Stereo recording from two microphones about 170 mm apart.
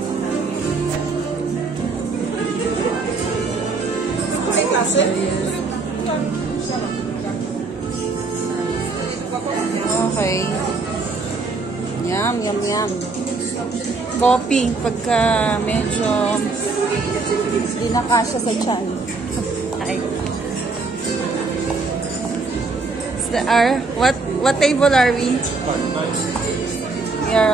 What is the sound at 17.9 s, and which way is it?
Speech, 20° left (ahead or behind).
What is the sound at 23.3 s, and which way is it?
A woman's voice, centre (ahead or behind).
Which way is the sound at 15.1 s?
5° left (ahead or behind).